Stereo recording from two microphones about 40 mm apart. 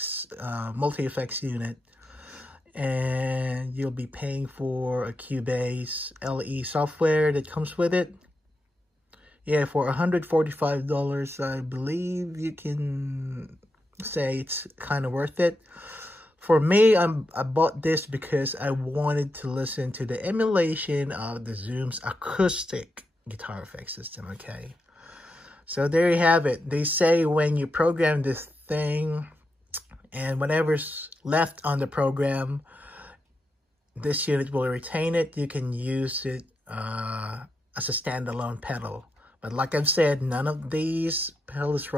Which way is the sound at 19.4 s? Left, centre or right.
Right.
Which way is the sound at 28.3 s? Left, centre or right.
Right.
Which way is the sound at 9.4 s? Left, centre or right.
Right.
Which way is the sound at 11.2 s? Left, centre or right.
Right.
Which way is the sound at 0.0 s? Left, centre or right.
Right.